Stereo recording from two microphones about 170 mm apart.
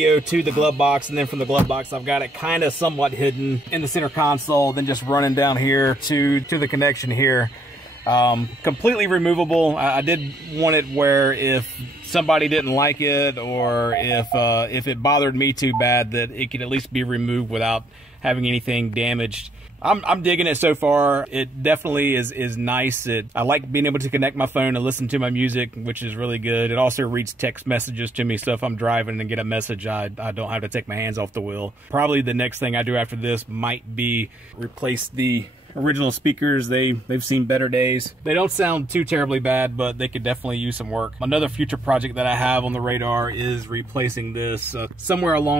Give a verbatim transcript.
to the glove box, and then from the glove box I've got it kind of somewhat hidden in the center console, then just running down here to to the connection here. Um, completely removable. I, I did want it where if somebody didn't like it, or if uh, if it bothered me too bad, that it could at least be removed without having anything damaged. I'm, I'm digging it so far. It definitely is is nice. It, I like being able to connect my phone and listen to my music, which is really good. It also reads text messages to me, so if I'm driving and get a message, I, I don't have to take my hands off the wheel. Probably the next thing I do after this might be replace the original speakers. They, they've seen better days. They don't sound too terribly bad, but they could definitely use some work. Another future project that I have on the radar is replacing this uh, somewhere along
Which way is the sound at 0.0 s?
Centre (ahead or behind).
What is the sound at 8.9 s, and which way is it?
A man's voice, centre (ahead or behind).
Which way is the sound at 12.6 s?
20° left (ahead or behind).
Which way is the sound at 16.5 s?
5° left (ahead or behind).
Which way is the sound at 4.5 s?
20° left (ahead or behind).